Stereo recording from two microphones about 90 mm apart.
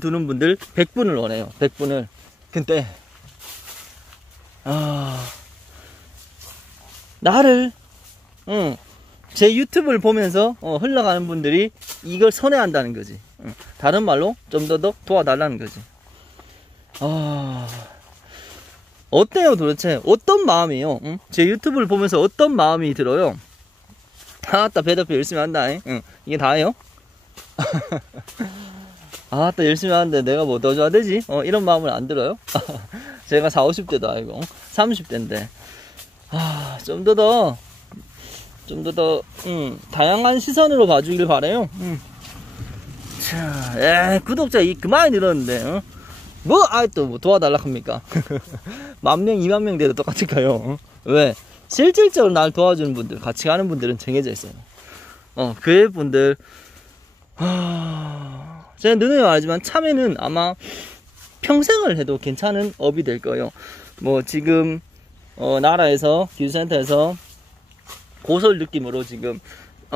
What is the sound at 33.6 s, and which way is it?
Speech, 70° right (ahead or behind).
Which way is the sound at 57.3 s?
20° right (ahead or behind).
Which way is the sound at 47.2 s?
60° right (ahead or behind).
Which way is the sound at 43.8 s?
20° right (ahead or behind).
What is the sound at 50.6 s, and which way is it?
Speech, 10° right (ahead or behind).